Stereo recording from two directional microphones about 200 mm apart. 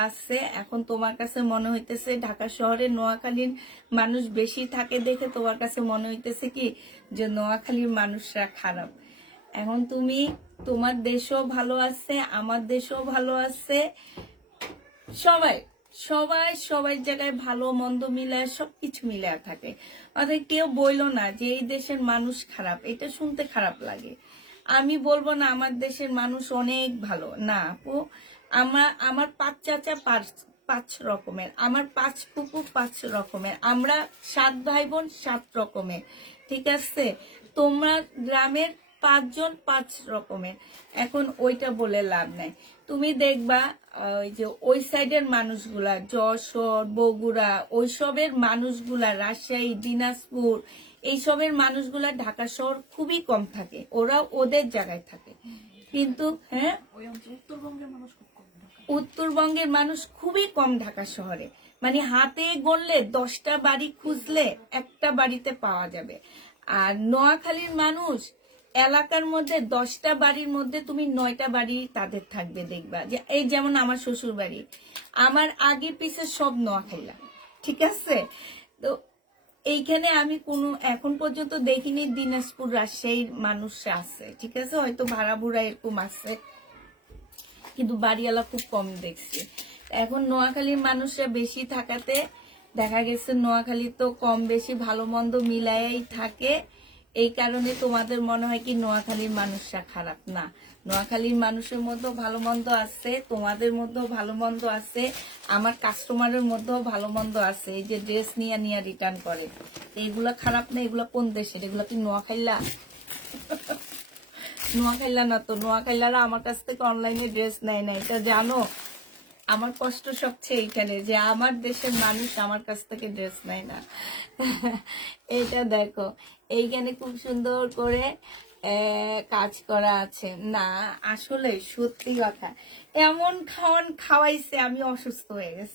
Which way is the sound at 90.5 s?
25° right (ahead or behind).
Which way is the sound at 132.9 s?
25° right (ahead or behind).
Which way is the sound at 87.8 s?
25° right (ahead or behind).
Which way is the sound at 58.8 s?
30° right (ahead or behind).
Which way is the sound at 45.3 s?
25° right (ahead or behind).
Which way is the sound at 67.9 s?
25° right (ahead or behind).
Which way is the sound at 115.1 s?
25° right (ahead or behind).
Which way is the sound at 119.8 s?
25° right (ahead or behind).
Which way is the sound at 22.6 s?
25° right (ahead or behind).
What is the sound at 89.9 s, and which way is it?
A woman's voice, 25° right (ahead or behind).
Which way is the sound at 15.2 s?
30° right (ahead or behind).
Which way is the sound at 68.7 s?
25° right (ahead or behind).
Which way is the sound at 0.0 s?
25° right (ahead or behind).